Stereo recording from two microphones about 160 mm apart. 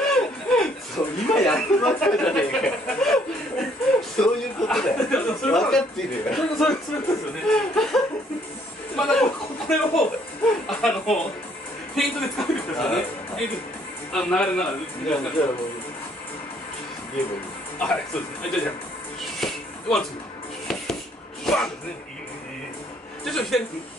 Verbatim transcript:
そう今やってましたじゃねえか。そういうことだよ。分かってるよ。そういうことですよね。まだこれをあのペイントで使うってことですよね。あの流れながら。じゃあじゃあもうゲーム。はい、そうですね。じゃあじゃあワンツーバーンですね。じゃあちょっと左。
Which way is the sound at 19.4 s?
5° left (ahead or behind).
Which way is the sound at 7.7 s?
Centre (ahead or behind).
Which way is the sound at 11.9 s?
Centre (ahead or behind).